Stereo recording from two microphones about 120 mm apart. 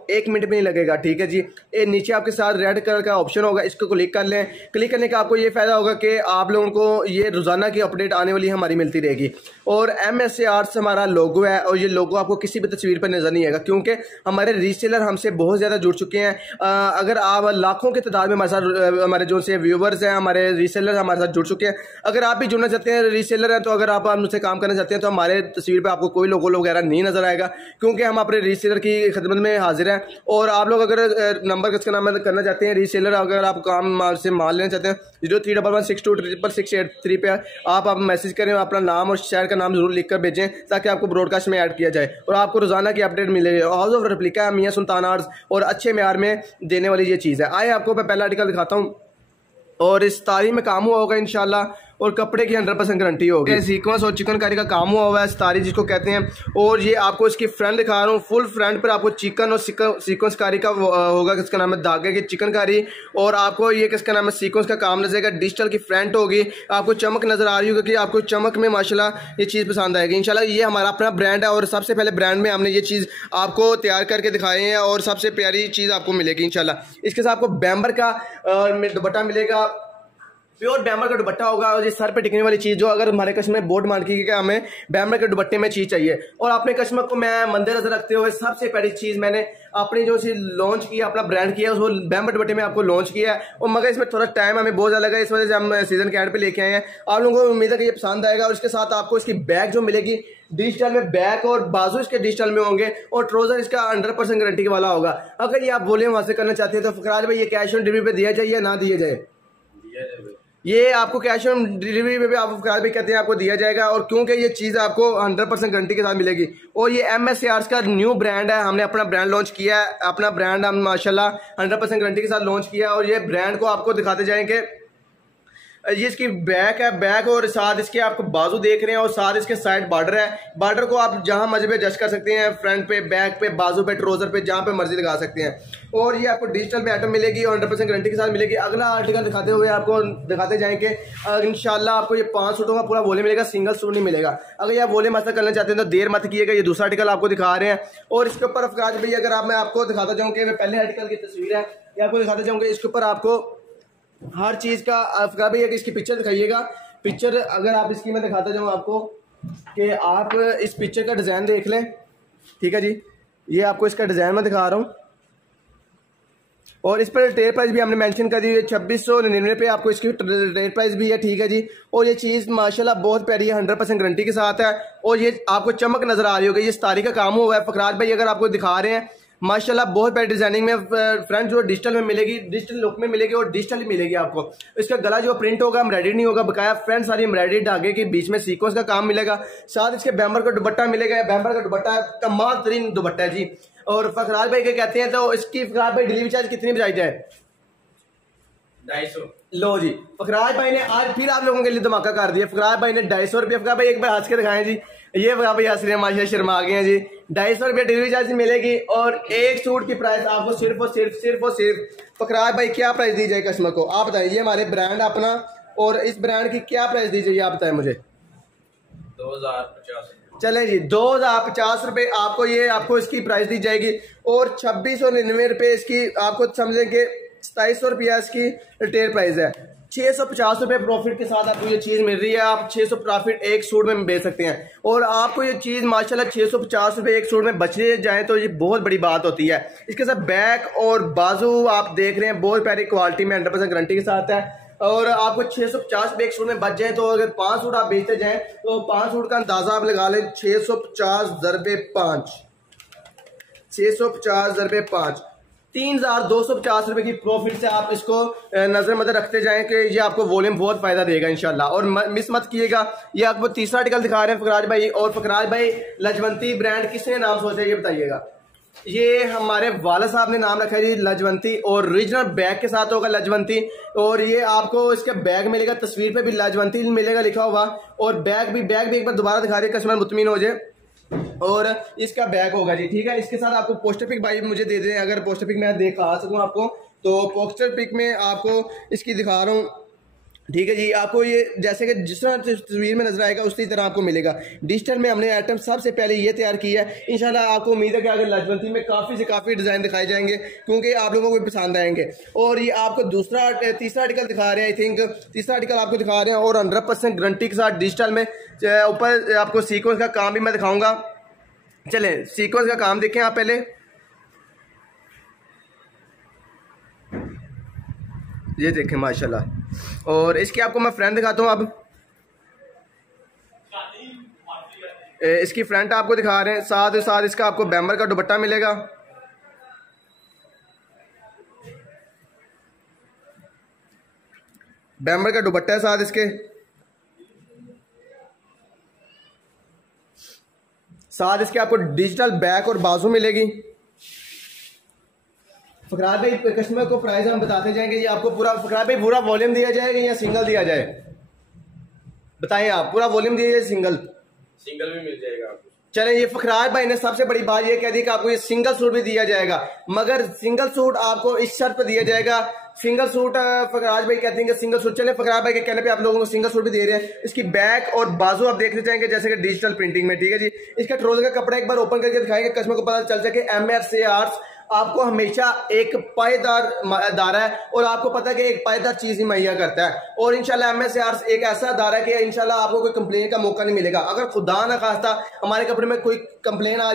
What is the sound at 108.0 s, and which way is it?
A man's voice, 10° left (ahead or behind).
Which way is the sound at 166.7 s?
20° right (ahead or behind).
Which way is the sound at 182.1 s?
Centre (ahead or behind).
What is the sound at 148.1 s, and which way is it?
A man's voice, 20° right (ahead or behind).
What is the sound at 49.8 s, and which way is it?
Speech, centre (ahead or behind).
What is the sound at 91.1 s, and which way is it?
Speech, centre (ahead or behind).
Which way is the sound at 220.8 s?
Centre (ahead or behind).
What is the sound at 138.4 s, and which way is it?
A man's voice, 20° left (ahead or behind).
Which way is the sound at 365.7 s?
20° right (ahead or behind).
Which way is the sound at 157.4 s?
70° right (ahead or behind).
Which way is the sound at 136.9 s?
Centre (ahead or behind).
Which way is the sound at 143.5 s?
25° right (ahead or behind).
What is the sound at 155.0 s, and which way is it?
A man's voice, 35° right (ahead or behind).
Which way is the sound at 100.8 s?
10° right (ahead or behind).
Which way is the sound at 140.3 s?
20° right (ahead or behind).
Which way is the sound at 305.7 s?
85° right.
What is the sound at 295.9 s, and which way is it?
A man's voice, 65° right (ahead or behind).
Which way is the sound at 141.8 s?
10° left (ahead or behind).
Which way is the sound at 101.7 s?
15° left (ahead or behind).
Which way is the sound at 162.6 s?
20° right (ahead or behind).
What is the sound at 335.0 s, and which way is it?
Speech, centre (ahead or behind).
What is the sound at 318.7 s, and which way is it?
A man's voice, 10° right (ahead or behind).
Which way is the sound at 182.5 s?
15° right (ahead or behind).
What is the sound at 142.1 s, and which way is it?
A man's voice, 25° left (ahead or behind).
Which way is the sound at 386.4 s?
40° right (ahead or behind).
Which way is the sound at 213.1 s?
25° right (ahead or behind).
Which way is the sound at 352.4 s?
5° left (ahead or behind).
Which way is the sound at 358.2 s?
Centre (ahead or behind).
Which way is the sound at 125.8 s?
10° right (ahead or behind).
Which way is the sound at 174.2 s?
Centre (ahead or behind).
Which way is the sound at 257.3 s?
55° left (ahead or behind).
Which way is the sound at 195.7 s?
20° right (ahead or behind).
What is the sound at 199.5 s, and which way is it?
Speech, 35° left (ahead or behind).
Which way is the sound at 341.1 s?
20° right (ahead or behind).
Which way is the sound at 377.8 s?
10° right (ahead or behind).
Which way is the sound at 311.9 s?
15° right (ahead or behind).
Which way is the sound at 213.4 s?
45° right (ahead or behind).